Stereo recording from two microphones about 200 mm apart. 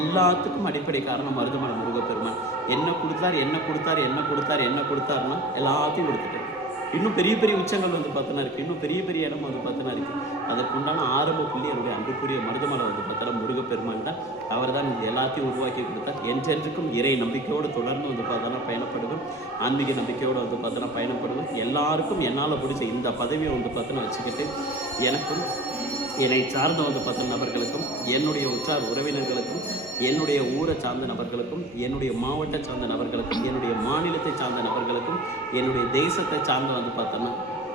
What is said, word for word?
எல்லாத்துக்கும் அடிப்படை காரணம் மருதமலை முருகப்பெருமான். என்ன கொடுத்தார் என்ன கொடுத்தார் என்ன கொடுத்தார் என்ன கொடுத்தாருன்னா எல்லாத்தையும் கொடுத்துட்டார். இன்னும் பெரிய பெரிய உச்சங்கள் வந்து பார்த்தோன்னா இருக்குது, இன்னும் பெரிய பெரிய இடம் வந்து பார்த்தோன்னா இருக்குது. அதற்குண்டான ஆரம்ப புள்ளி என்னுடைய அன்புக்குரிய மருதமலை வந்து பார்த்தோன்னா முருகப்பெருமான் தான். அவர் தான் இது எல்லாத்தையும் உருவாக்கி கொடுத்தார். என்றென்றுக்கும் இறை நம்பிக்கையோடு தொடர்ந்து வந்து பார்த்தோன்னா பயணப்படுவோம், ஆன்மீக நம்பிக்கையோடு வந்து பார்த்தோன்னா பயணப்படுவோம். எல்லாருக்கும் என்னால் பிடிச்ச இந்த பதவியை வந்து பார்த்தோன்னா வச்சுக்கிட்டு எனக்கும் என்னை சார்ந்த வந்து பத்து நபர்களுக்கும், என்னுடைய உற்றார் உறவினர்களுக்கும், என்னுடைய ஊரை சார்ந்த நபர்களுக்கும், என்னுடைய மாவட்ட சார்ந்த நபர்களுக்கும், என்னுடைய மாநிலத்தை சார்ந்த நபர்களுக்கும், என்னுடைய தேசத்தை சார்ந்த வந்து பார்த்தோன்னா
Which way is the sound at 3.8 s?
15° left (ahead or behind).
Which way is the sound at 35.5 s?
15° left (ahead or behind).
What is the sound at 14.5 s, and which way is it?
A man's voice, 15° left (ahead or behind).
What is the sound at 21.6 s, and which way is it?
A man's voice, 15° left (ahead or behind).